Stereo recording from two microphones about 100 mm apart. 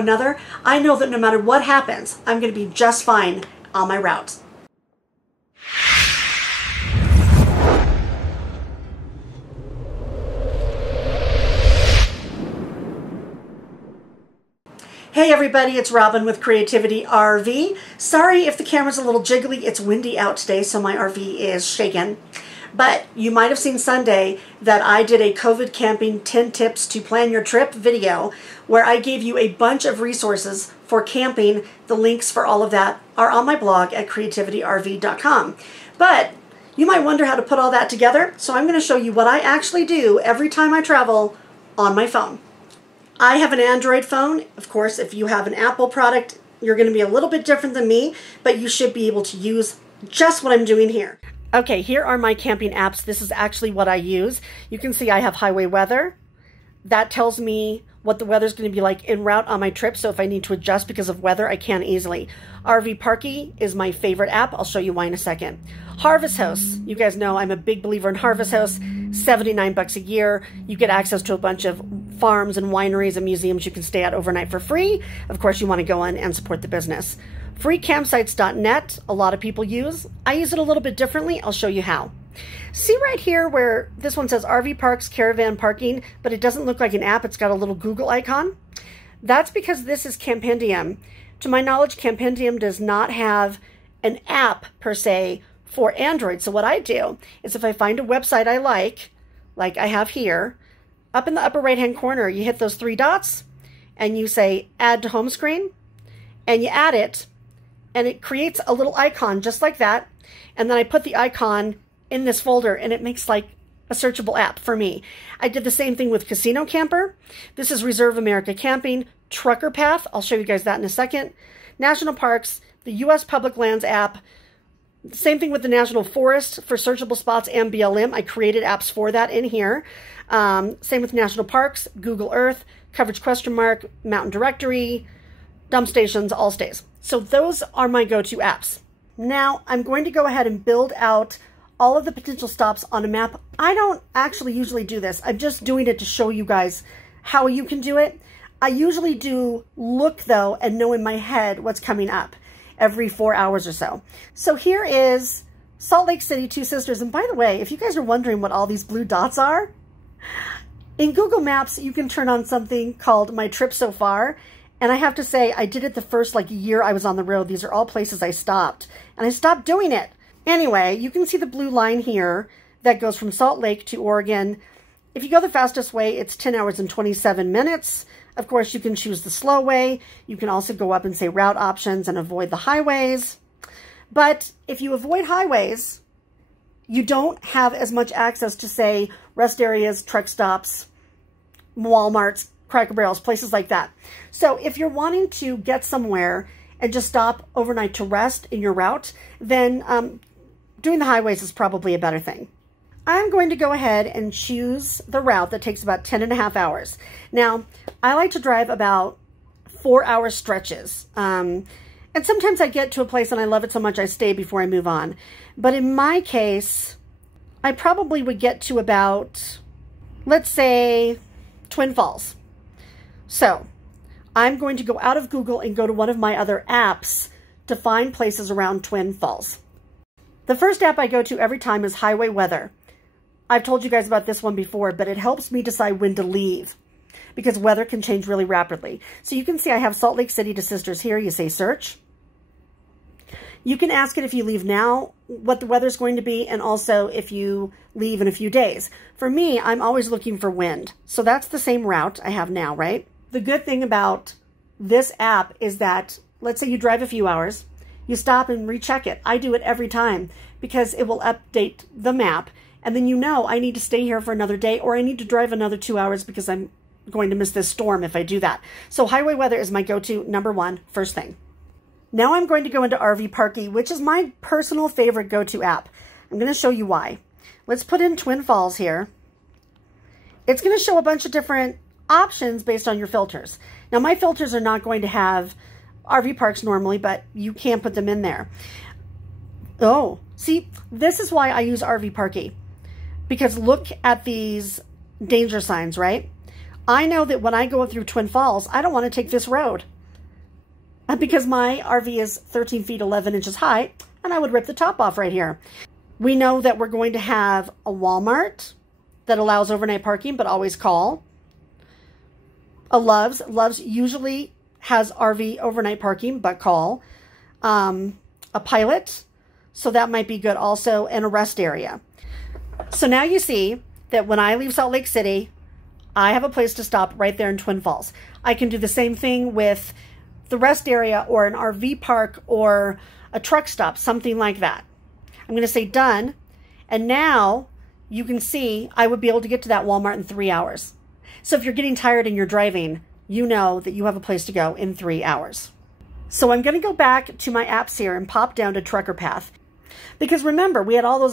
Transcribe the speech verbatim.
another, I know that no matter what happens, I'm going to be just fine on my route. Hey everybody, it's Robin with Creativity R V. Sorry if the camera's a little jiggly. It's windy out today, so my R V is shaking. But you might have seen Sunday that I did a COVID camping ten tips to plan your trip video where I gave you a bunch of resources for camping. The links for all of that are on my blog at creativity R V dot com. But you might wonder how to put all that together, so I'm going to show you what I actually do every time I travel on my phone. I have an Android phone. Of course, if you have an Apple product, you're going to be a little bit different than me, but you should be able to use just what I'm doing here. Okay, here are my camping apps. This is actually what I use. You can see I have highway weather. That tells me what the weather's going to be like en route on my trip, so if I need to adjust because of weather, I can easily. R V Parky is my favorite app. I'll show you why in a second. Harvest House. You guys know I'm a big believer in Harvest House. seventy-nine bucks a year. You get access to a bunch of farms and wineries and museums you can stay at overnight for free. Of course, you want to go in and support the business. free campsites dot net, a lot of people use. I use it a little bit differently. I'll show you how. See right here where this one says R V Parks, Caravan Parking, but it doesn't look like an app. It's got a little Google icon. That's because this is Campendium. To my knowledge, Campendium does not have an app per se for Android. So what I do is if I find a website I like, like I have here, up in the upper right-hand corner, you hit those three dots and you say add to home screen and you add it and it creates a little icon just like that. And then I put the icon in this folder and it makes like a searchable app for me. I did the same thing with Casino Camper. This is Reserve America Camping, Trucker Path. I'll show you guys that in a second. National Parks, the U S Public Lands app. Same thing with the National Forest for searchable spots and B L M. I created apps for that in here. Um, same with National Parks, Google Earth, Coverage Question Mark, Mountain Directory, Dump Stations, All Stays. So those are my go-to apps. Now I'm going to go ahead and build out all of the potential stops on a map. I don't actually usually do this. I'm just doing it to show you guys how you can do it. I usually do look though and know in my head what's coming up every four hours or so. So here is Salt Lake City, Two Sisters. And by the way, if you guys are wondering what all these blue dots are, in Google Maps, you can turn on something called My Trip So Far. And I have to say, I did it the first like year I was on the road. These are all places I stopped. And I stopped doing it. Anyway, you can see the blue line here that goes from Salt Lake to Oregon. If you go the fastest way, it's ten hours and twenty-seven minutes. Of course, you can choose the slow way. You can also go up and say route options and avoid the highways. But if you avoid highways, you don't have as much access to, say, rest areas, truck stops, Walmarts, Cracker Barrels, places like that. So if you're wanting to get somewhere and just stop overnight to rest in your route, then um, doing the highways is probably a better thing. I'm going to go ahead and choose the route that takes about ten and a half hours. Now, I like to drive about four hour stretches. Um, and sometimes I get to a place and I love it so much I stay before I move on. But in my case, I probably would get to about, let's say, Twin Falls. So I'm going to go out of Google and go to one of my other apps to find places around Twin Falls. The first app I go to every time is Highway Weather. I've told you guys about this one before, but it helps me decide when to leave because weather can change really rapidly. So you can see I have Salt Lake City to Sisters here. You say search. You can ask it if you leave now, what the weather's going to be, and also if you leave in a few days. For me, I'm always looking for wind. So that's the same route I have now, right? The good thing about this app is that, let's say you drive a few hours, you stop and recheck it. I do it every time because it will update the map. And then you know I need to stay here for another day or I need to drive another two hours because I'm going to miss this storm if I do that. So Highway Weather is my go-to number one, first thing. Now I'm going to go into R V Parky, which is my personal favorite go-to app. I'm going to show you why. Let's put in Twin Falls here. It's going to show a bunch of different options based on your filters. Now my filters are not going to have R V parks normally, but you can put them in there. Oh, see, this is why I use R V Parky. Because look at these danger signs, right? I know that when I go through Twin Falls, I don't want to take this road. Because my R V is thirteen feet eleven inches high, and I would rip the top off right here. We know that we're going to have a Walmart that allows overnight parking, but always call. A Love's. Love's usually has R V overnight parking, but call. Um, a Pilot, so that might be good also, and a rest area. So now you see that when I leave Salt Lake City, I have a place to stop right there in Twin Falls. I can do the same thing with the rest area or an R V park or a truck stop, something like that. I'm going to say done. And now you can see I would be able to get to that Walmart in three hours. So if you're getting tired and you're driving, you know that you have a place to go in three hours. So I'm going to go back to my apps here and pop down to Trucker Path. Because remember, we had all those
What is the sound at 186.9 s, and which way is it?
A woman's voice, 40° left (ahead or behind).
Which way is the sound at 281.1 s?
10° left (ahead or behind).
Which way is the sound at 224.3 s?
5° left (ahead or behind).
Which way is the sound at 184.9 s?
30° left (ahead or behind).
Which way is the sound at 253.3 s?
25° left (ahead or behind).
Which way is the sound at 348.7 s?
15° left (ahead or behind).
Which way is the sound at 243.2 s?
15° left (ahead or behind).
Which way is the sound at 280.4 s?
15° left (ahead or behind).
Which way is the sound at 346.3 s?
25° left (ahead or behind).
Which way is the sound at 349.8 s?
10° left (ahead or behind).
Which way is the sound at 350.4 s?
25° left (ahead or behind).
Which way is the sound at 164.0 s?
15° left (ahead or behind).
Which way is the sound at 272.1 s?
25° left (ahead or behind).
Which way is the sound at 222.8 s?
5° left (ahead or behind).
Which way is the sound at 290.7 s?
20° left (ahead or behind).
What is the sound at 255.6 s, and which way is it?
A woman's voice, 40° left (ahead or behind).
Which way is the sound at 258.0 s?
25° left (ahead or behind).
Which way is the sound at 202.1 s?
20° left (ahead or behind).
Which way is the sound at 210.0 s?
10° left (ahead or behind).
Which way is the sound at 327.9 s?
Centre (ahead or behind).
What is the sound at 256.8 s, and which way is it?
Speech, 10° left (ahead or behind).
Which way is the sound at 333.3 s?
Centre (ahead or behind).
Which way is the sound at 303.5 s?
15° left (ahead or behind).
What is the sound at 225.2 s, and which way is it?
Speech, 25° left (ahead or behind).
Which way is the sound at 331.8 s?
5° left (ahead or behind).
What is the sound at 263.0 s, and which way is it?
Speech, 15° left (ahead or behind).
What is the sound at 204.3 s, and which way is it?
A woman's voice, 25° left (ahead or behind).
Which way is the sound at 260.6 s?
Centre (ahead or behind).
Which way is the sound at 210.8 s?
5° left (ahead or behind).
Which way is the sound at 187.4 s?
30° left (ahead or behind).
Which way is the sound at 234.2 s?
20° left (ahead or behind).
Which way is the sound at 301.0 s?
15° left (ahead or behind).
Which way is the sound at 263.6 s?
Centre (ahead or behind).